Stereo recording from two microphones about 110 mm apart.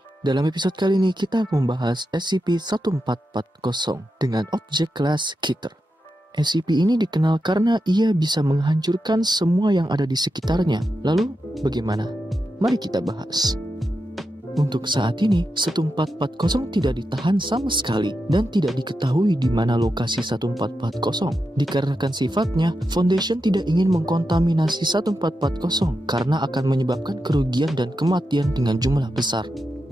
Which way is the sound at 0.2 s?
40° right (ahead or behind).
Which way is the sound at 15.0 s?
45° right (ahead or behind).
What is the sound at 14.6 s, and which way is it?
Speech, 45° right (ahead or behind).